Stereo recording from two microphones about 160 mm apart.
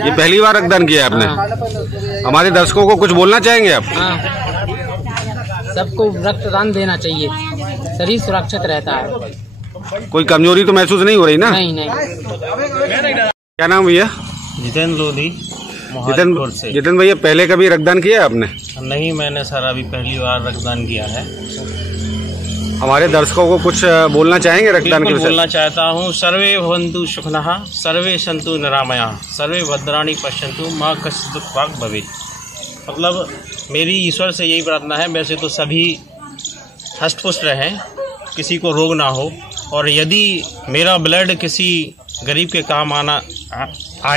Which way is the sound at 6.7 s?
35° left (ahead or behind).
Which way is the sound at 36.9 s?
5° left (ahead or behind).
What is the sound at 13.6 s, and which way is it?
Speech, centre (ahead or behind).